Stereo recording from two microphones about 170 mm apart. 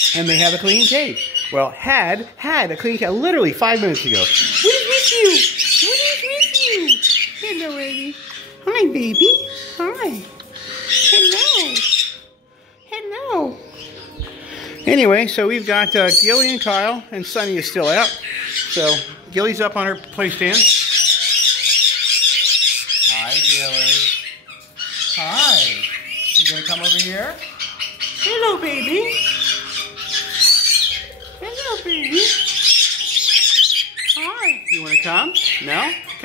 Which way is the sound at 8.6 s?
Centre (ahead or behind).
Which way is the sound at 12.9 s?
5° right (ahead or behind).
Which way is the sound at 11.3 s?
5° right (ahead or behind).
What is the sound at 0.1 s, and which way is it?
Speech, 25° right (ahead or behind).